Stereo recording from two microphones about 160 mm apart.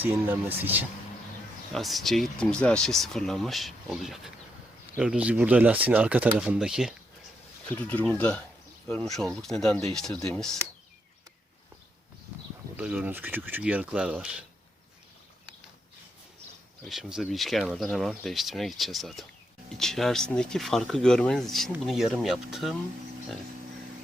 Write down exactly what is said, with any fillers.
yenilenmesi için. Lastikçiye gittiğimizde her şey sıfırlanmış olacak. Gördüğünüz gibi burada lastiğin arka tarafındaki kötü durumu da görmüş olduk. Neden değiştirdiğimiz. Burada gördüğünüz küçük küçük yarıklar var. Başımıza bir iş gelmeden hemen değiştirmeye gideceğiz zaten. İçerisindeki farkı görmeniz için bunu yarım yaptım. Evet.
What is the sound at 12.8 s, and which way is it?
Speech, 5° right (ahead or behind).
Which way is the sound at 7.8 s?
10° left (ahead or behind).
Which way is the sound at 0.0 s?
10° right (ahead or behind).